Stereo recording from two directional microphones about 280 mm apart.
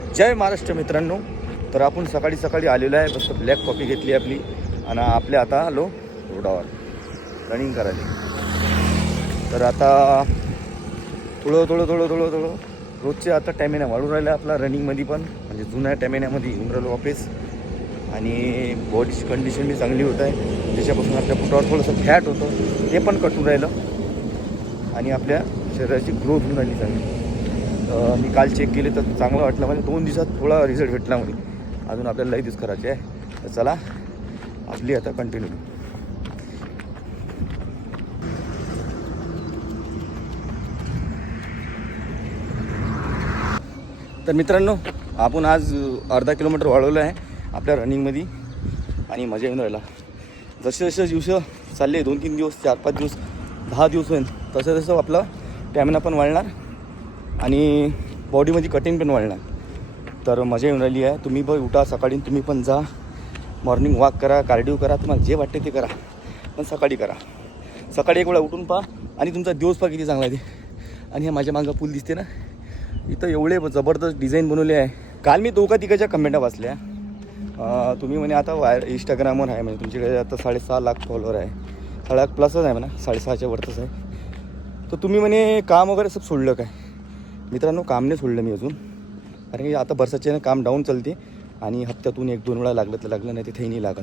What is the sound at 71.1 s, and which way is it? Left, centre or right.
Speech, centre.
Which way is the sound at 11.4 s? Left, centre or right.
Centre.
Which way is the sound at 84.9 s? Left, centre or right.
Centre.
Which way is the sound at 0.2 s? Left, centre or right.
Centre.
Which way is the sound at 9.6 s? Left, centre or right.
Centre.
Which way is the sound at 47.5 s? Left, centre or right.
Centre.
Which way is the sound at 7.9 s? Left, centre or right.
Centre.